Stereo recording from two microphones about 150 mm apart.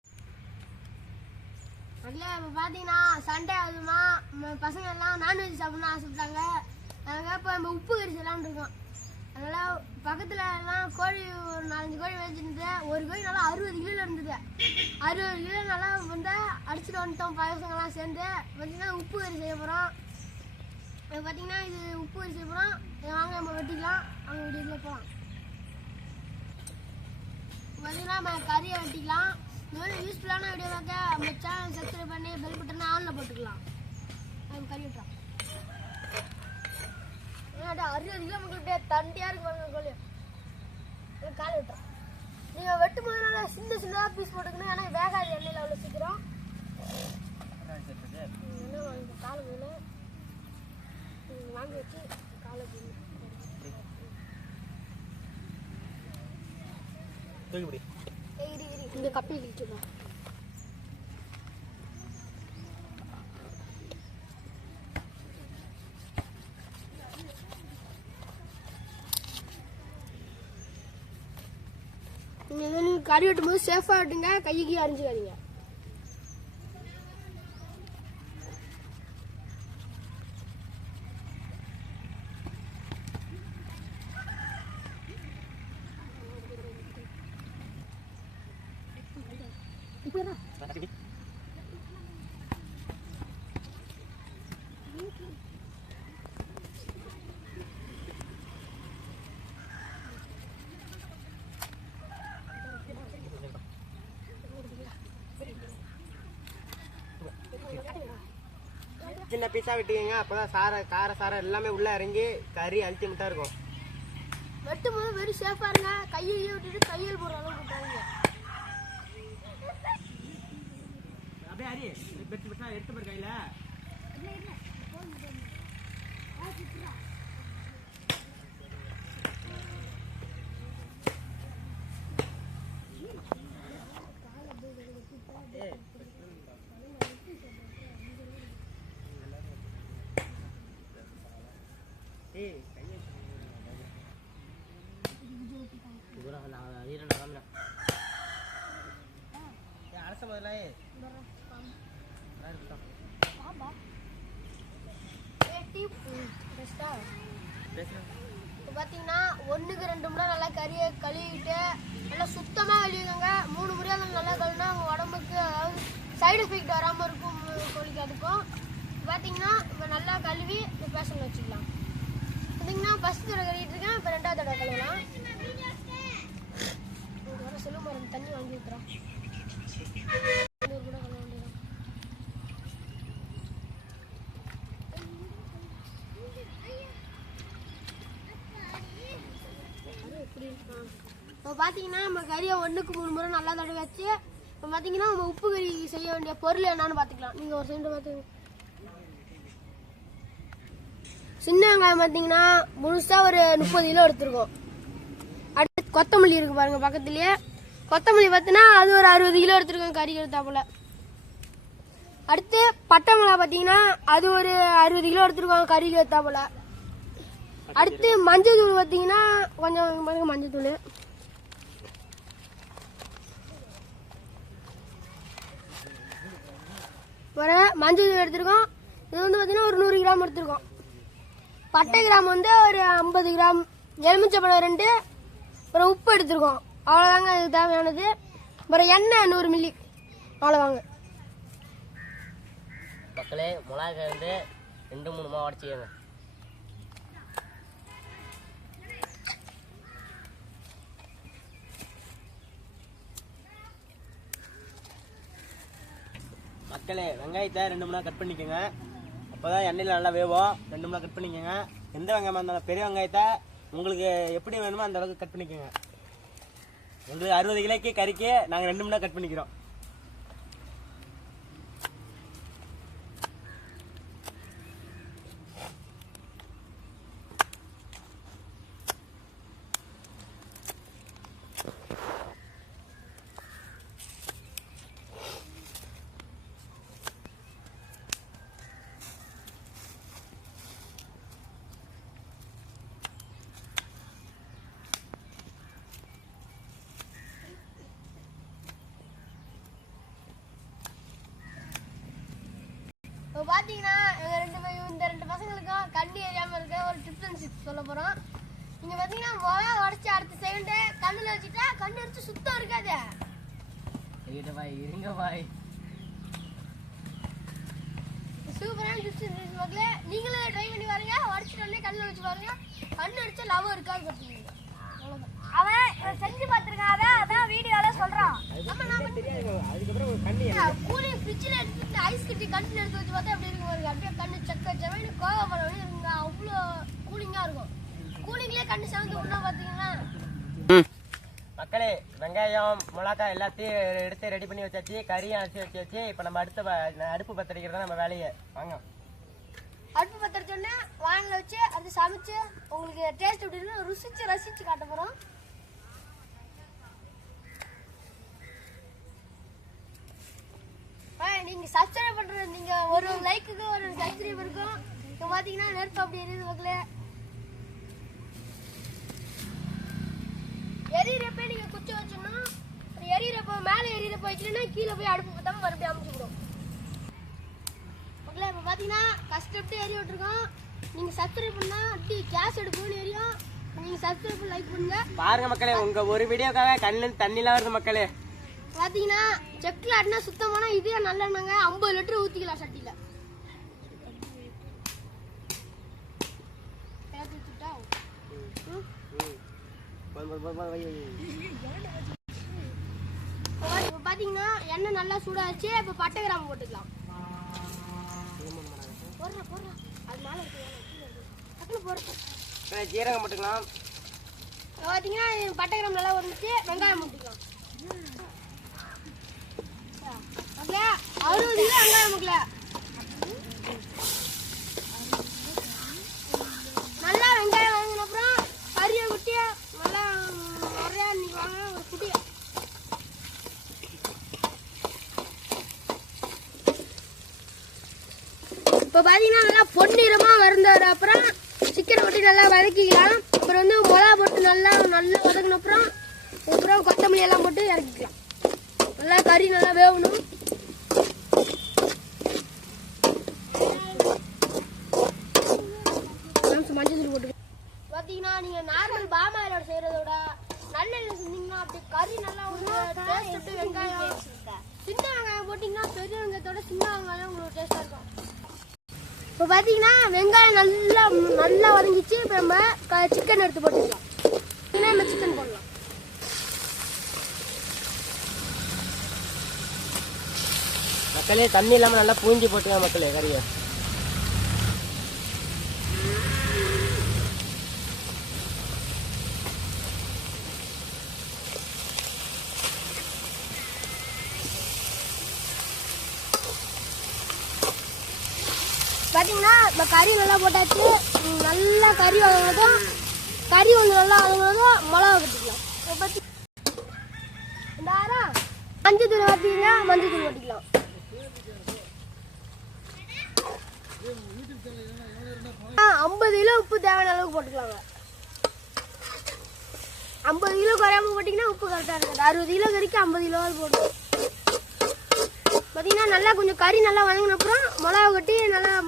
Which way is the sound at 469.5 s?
25° right (ahead or behind).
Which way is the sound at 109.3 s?
65° right (ahead or behind).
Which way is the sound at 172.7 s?
30° right (ahead or behind).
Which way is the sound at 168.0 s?
30° right (ahead or behind).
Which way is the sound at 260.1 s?
35° right (ahead or behind).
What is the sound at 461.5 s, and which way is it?
Speech, 35° right (ahead or behind).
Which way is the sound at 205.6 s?
20° left (ahead or behind).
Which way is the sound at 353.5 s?
10° right (ahead or behind).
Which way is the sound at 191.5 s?
30° right (ahead or behind).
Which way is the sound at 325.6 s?
10° right (ahead or behind).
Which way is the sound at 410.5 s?
Centre (ahead or behind).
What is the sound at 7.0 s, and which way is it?
A woman's voice, 25° right (ahead or behind).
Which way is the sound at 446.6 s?
80° left.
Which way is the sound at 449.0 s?
90° left.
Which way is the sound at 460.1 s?
40° right (ahead or behind).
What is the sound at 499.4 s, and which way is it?
Speech, 20° right (ahead or behind).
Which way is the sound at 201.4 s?
20° left (ahead or behind).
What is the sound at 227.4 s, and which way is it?
A woman's voice, 20° left (ahead or behind).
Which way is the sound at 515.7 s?
20° right (ahead or behind).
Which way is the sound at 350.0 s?
15° right (ahead or behind).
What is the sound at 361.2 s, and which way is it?
A woman's voice, 15° right (ahead or behind).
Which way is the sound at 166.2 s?
25° right (ahead or behind).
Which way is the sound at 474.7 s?
30° right (ahead or behind).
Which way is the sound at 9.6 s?
Centre (ahead or behind).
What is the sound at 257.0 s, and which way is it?
Speech, 35° right (ahead or behind).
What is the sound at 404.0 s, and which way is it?
A child's voice, 30° right (ahead or behind).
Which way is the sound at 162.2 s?
30° right (ahead or behind).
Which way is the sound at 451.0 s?
20° right (ahead or behind).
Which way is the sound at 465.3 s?
10° right (ahead or behind).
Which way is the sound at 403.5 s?
10° right (ahead or behind).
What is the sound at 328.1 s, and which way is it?
Speech, 5° right (ahead or behind).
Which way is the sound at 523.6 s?
20° right (ahead or behind).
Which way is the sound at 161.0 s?
30° right (ahead or behind).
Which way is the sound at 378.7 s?
40° right (ahead or behind).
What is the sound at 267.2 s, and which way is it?
Speech, 40° right (ahead or behind).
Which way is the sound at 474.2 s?
45° right (ahead or behind).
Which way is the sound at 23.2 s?
Centre (ahead or behind).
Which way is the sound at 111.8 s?
60° right (ahead or behind).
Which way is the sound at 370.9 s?
Centre (ahead or behind).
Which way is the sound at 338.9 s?
25° right (ahead or behind).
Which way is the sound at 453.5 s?
50° right (ahead or behind).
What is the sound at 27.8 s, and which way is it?
Speech, centre (ahead or behind).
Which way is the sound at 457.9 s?
35° right (ahead or behind).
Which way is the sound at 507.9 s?
30° right (ahead or behind).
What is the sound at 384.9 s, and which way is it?
A child's voice, 5° left (ahead or behind).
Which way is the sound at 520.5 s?
15° right (ahead or behind).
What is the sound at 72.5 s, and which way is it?
Speech, 35° left (ahead or behind).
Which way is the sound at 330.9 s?
30° right (ahead or behind).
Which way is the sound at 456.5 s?
90° left.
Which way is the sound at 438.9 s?
90° left.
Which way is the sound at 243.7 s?
Centre (ahead or behind).